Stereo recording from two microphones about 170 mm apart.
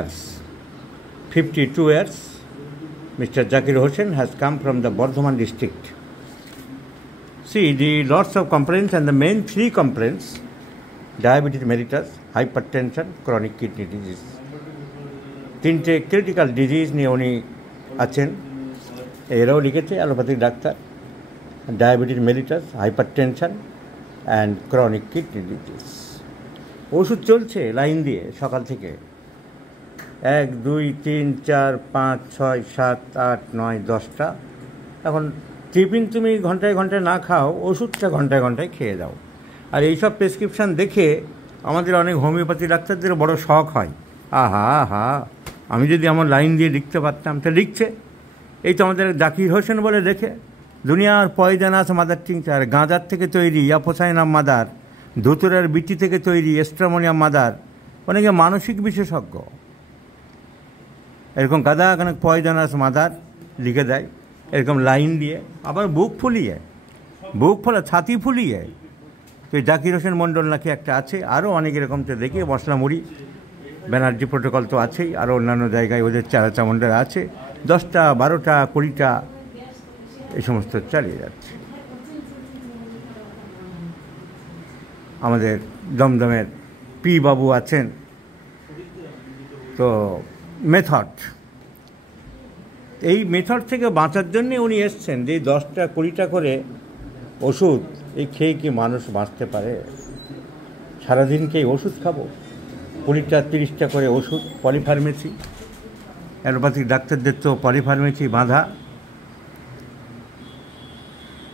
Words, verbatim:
fifty-two years, Mister Zakir Hossain has come from the Bardhaman district. See, the lots of complaints and the main three complaints: diabetes mellitus, hypertension, chronic kidney disease. তিনটে critical disease নিয়ে উনি আছেন। এরাও লিখেছে allopathic doctor, diabetes mellitus, hypertension and chronic kidney disease. ওষুধ চলছে line দিয়ে সকাল থেকে, এক দুই তিন চার পাঁচ ছয় সাত আট নয় দশটা। এখন টিফিন তুমি ঘন্টায় ঘন্টায় না খাও, ওষুধটা ঘন্টায় ঘন্টায় খেয়ে দাও। আর এইসব প্রেসক্রিপশান দেখে আমাদের অনেক হোমিওপ্যাথি ডাক্তারদের বড় শখ হয়, আহা হা আমি যদি আমার লাইন দিয়ে লিখতে পারতাম। তা লিখছে, এই তো আমাদের জাকির হোসেন বলে লেখে, দুনিয়ার পয়জানাস মাদার টিংচার, গাঁজার থেকে তৈরি ইয়াফোসাইনাম মাদার, ধুতুরার বিটি থেকে তৈরি এস্ট্রামোনিয়াম মাদার। অনেকে মানসিক বিশেষজ্ঞ এরকম গাদা অনেক পয়জানাস মাদার লিখে দেয় এরকম লাইন দিয়ে, আবার বুক ফুলিয়ে, বুক ফোলা ছাতি ফুলিয়ে। তো জাকির হোসেন মণ্ডল নাকি একটা আছে, আরও অনেক এরকম তো দেখি, মশলা মুড়ি, ব্যানার্জি প্রোটোকল তো আছেই, আরও অন্যান্য জায়গায় ওদের চারা চামুন্ডারা আছে, দশটা বারোটা কুড়িটা এই সমস্ত চালিয়ে যাচ্ছে। আমাদের দমদমের পি বাবু আছেন, তো মেথড, এই মেথড থেকে বাঁচার জন্যে উনি এসছেন যে দশটা কুড়িটা করে ওষুধ এই খেয়ে কি মানুষ বাঁচতে পারে? সারাদিন খেয়ে ওষুধ খাবো, কুড়িটা তিরিশটা করে ওষুধ, পলিফার্মেসি। অ্যালোপ্যাথিক ডাক্তারদের তো পলিফার্মেসি বাঁধা।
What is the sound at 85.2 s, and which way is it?
A man's voice, 15° right (ahead or behind).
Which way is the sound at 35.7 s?
5° right (ahead or behind).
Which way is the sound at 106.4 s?
20° right (ahead or behind).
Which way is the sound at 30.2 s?
5° right (ahead or behind).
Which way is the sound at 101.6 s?
50° right (ahead or behind).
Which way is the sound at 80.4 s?
15° right (ahead or behind).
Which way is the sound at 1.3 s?
5° right (ahead or behind).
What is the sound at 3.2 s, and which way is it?
A man's voice, 5° right (ahead or behind).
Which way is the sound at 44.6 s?
10° right (ahead or behind).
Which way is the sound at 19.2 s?
15° right (ahead or behind).